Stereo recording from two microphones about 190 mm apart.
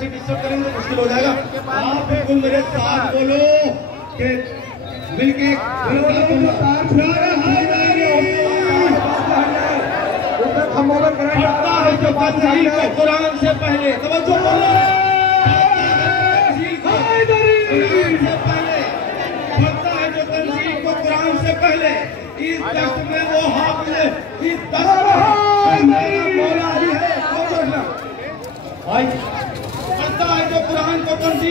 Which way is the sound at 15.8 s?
45° left (ahead or behind).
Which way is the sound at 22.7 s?
55° left (ahead or behind).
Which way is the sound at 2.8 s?
45° right (ahead or behind).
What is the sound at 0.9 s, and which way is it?
A man's voice, 15° right (ahead or behind).